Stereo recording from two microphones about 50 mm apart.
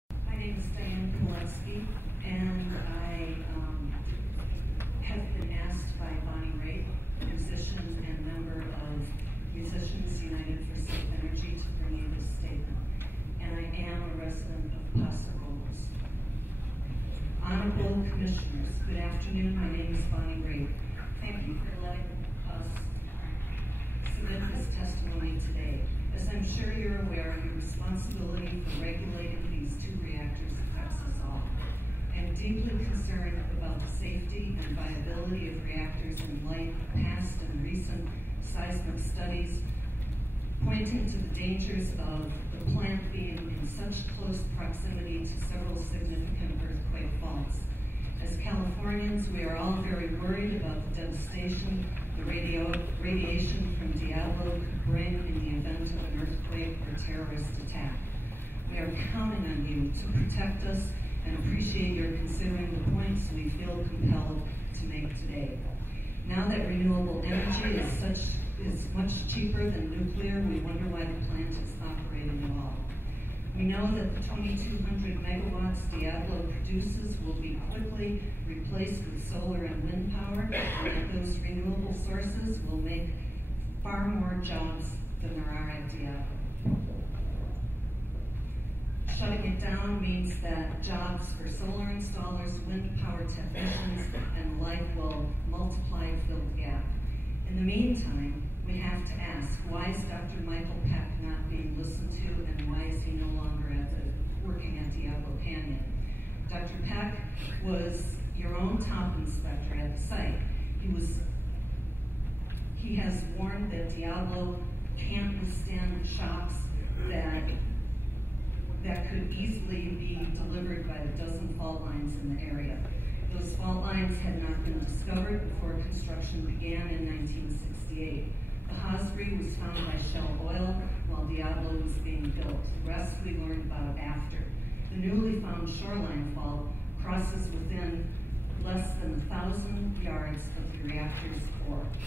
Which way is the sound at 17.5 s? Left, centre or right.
Left.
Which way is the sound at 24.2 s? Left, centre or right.
Left.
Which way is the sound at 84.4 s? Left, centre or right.
Left.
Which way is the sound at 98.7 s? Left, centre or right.
Left.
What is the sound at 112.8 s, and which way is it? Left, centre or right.
A woman's voice, left.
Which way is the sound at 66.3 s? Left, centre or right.
Left.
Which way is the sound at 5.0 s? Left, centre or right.
Left.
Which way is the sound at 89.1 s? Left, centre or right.
Left.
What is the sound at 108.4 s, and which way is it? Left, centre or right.
Speech, left.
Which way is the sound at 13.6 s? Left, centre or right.
Left.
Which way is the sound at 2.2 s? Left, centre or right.
Left.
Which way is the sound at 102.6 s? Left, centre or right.
Left.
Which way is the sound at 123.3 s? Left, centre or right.
Left.